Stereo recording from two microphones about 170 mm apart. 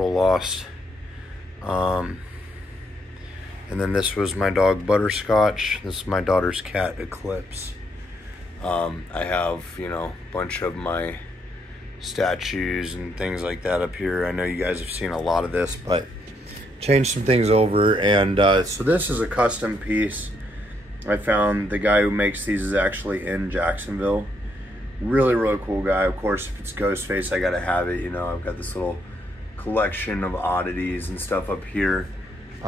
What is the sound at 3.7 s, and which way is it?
Speech, 5° right (ahead or behind).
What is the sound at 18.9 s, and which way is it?
Speech, 10° right (ahead or behind).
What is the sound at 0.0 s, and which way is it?
Speech, centre (ahead or behind).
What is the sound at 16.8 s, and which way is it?
Speech, 40° right (ahead or behind).